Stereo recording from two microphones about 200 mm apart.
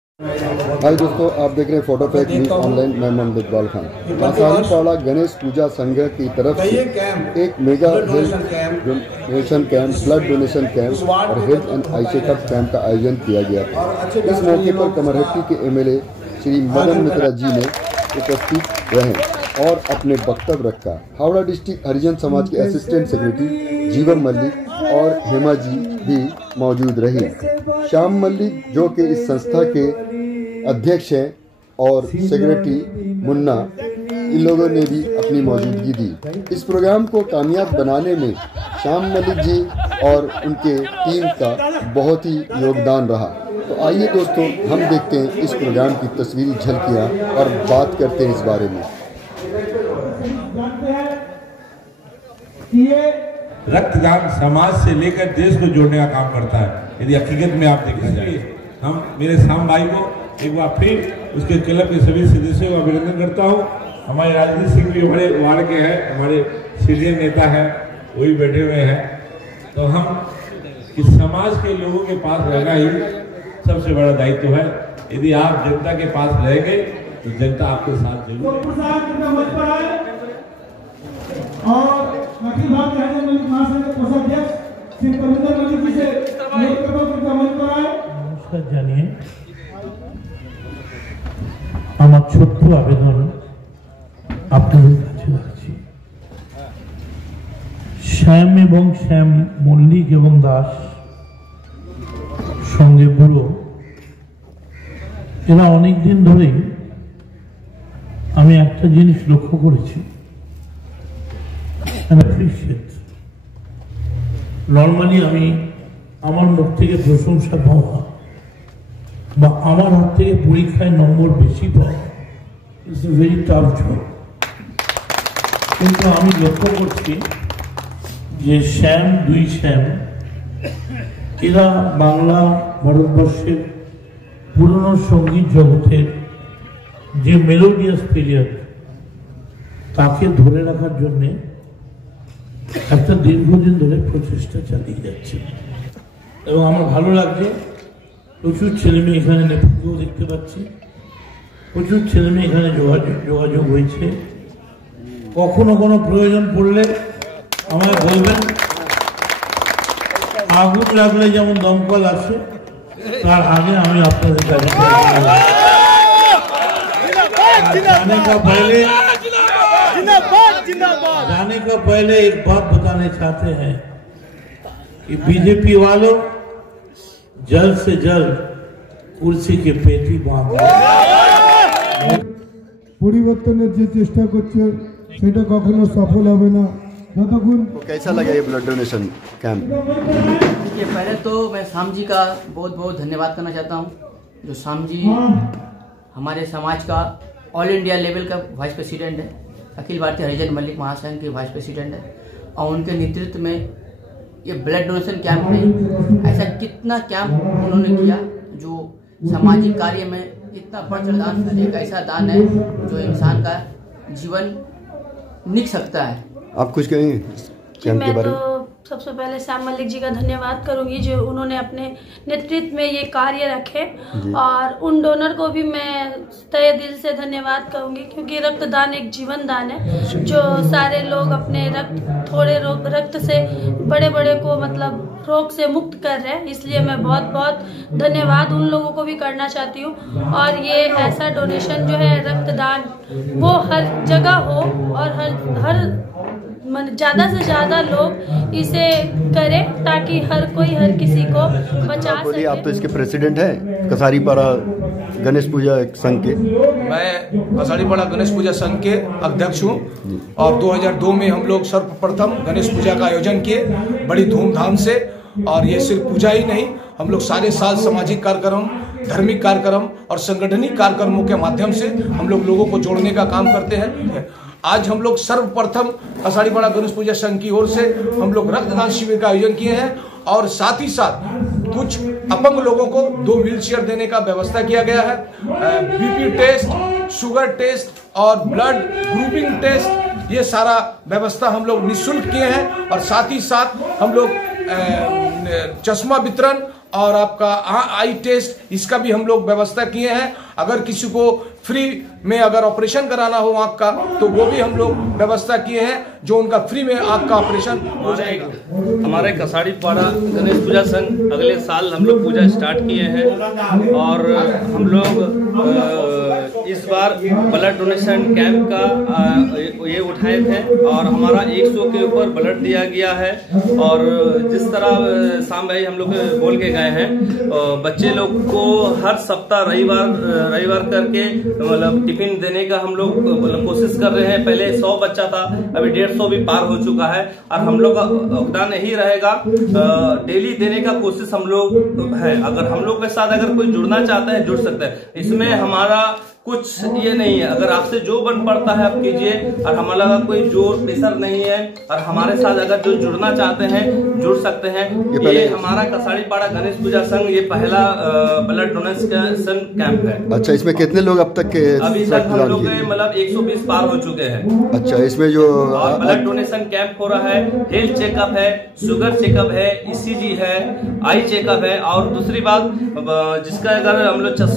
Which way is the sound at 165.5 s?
45° right (ahead or behind).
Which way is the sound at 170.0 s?
50° right (ahead or behind).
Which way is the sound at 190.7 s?
15° right (ahead or behind).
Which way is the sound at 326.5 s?
5° right (ahead or behind).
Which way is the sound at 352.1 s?
10° right (ahead or behind).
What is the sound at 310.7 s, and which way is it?
A man's voice, centre (ahead or behind).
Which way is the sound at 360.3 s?
Centre (ahead or behind).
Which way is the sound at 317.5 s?
10° right (ahead or behind).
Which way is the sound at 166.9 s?
50° right (ahead or behind).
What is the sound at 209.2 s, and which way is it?
A woman's voice, 15° right (ahead or behind).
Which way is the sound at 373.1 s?
5° right (ahead or behind).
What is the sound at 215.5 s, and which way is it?
A woman's voice, 15° right (ahead or behind).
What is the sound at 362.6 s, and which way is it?
A man's voice, 10° right (ahead or behind).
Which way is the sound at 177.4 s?
50° right (ahead or behind).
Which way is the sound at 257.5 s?
5° right (ahead or behind).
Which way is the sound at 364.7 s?
Centre (ahead or behind).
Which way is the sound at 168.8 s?
35° left (ahead or behind).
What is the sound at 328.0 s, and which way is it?
Speech, 5° right (ahead or behind).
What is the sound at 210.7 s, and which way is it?
A woman's voice, 15° right (ahead or behind).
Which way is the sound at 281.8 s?
5° right (ahead or behind).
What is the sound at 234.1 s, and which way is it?
A man's voice, centre (ahead or behind).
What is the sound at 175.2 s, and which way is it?
A man's voice, 50° right (ahead or behind).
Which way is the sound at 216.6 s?
Centre (ahead or behind).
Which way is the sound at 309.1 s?
Centre (ahead or behind).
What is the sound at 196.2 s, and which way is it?
Speech, 10° right (ahead or behind).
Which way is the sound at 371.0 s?
10° right (ahead or behind).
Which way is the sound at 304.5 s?
5° right (ahead or behind).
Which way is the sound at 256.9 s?
5° right (ahead or behind).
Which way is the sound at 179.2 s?
55° right (ahead or behind).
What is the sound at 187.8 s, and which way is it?
Speech, centre (ahead or behind).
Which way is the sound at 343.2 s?
10° right (ahead or behind).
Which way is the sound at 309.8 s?
20° right (ahead or behind).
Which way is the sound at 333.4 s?
10° right (ahead or behind).